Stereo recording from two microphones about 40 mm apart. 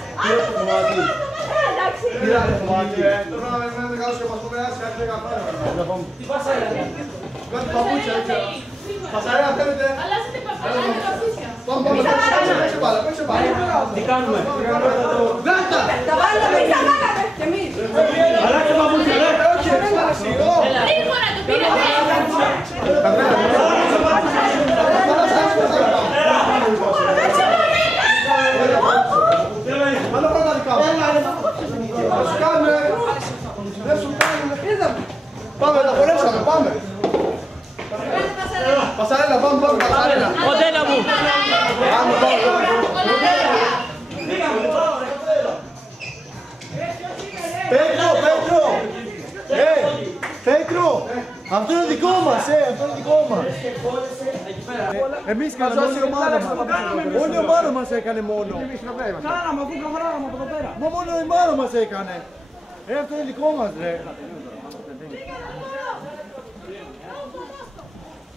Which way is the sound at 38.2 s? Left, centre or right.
Centre.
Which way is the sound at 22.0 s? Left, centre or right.
Centre.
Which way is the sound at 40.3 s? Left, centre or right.
Centre.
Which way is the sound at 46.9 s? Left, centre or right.
Centre.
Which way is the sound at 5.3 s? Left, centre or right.
Centre.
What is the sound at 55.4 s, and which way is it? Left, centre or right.
A man's voice, centre.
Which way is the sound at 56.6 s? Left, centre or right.
Centre.